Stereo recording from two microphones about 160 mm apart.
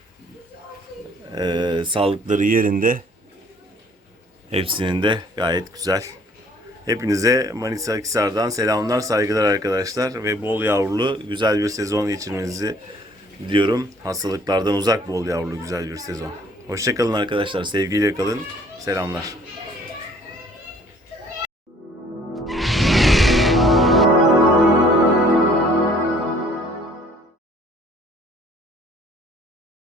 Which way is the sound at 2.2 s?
55° right (ahead or behind).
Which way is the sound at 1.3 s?
25° right (ahead or behind).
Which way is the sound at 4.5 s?
35° right (ahead or behind).